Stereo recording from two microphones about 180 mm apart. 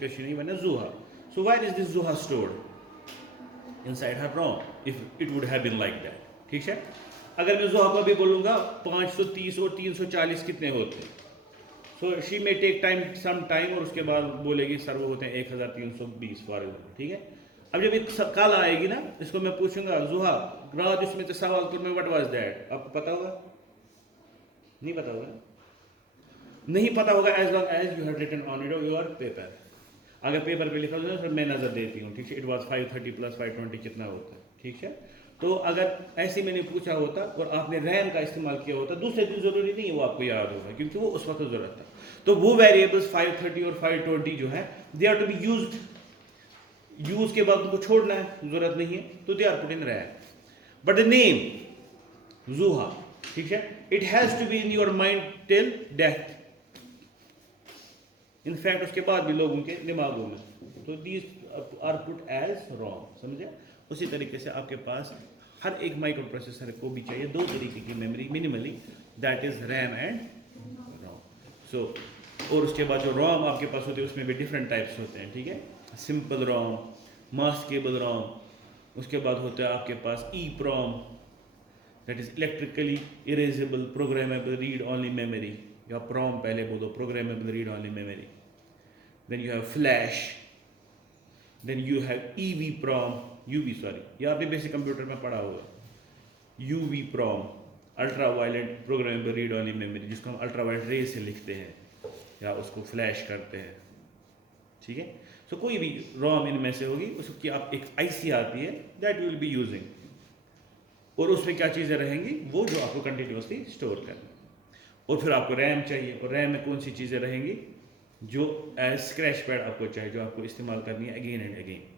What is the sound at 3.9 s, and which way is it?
A man's voice, 60° right (ahead or behind).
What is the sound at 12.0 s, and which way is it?
A man's voice, 55° right (ahead or behind).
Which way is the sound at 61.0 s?
55° right (ahead or behind).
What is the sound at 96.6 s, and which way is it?
A man's voice, 60° right (ahead or behind).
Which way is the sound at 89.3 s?
65° right (ahead or behind).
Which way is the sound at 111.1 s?
65° right (ahead or behind).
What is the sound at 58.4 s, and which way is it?
A man's voice, 60° right (ahead or behind).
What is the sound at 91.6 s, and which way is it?
A man's voice, 60° right (ahead or behind).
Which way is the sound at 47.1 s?
60° right (ahead or behind).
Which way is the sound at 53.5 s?
55° right (ahead or behind).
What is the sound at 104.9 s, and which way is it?
A man's voice, 65° right (ahead or behind).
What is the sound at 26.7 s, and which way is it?
A man's voice, 60° right (ahead or behind).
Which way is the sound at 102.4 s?
65° right (ahead or behind).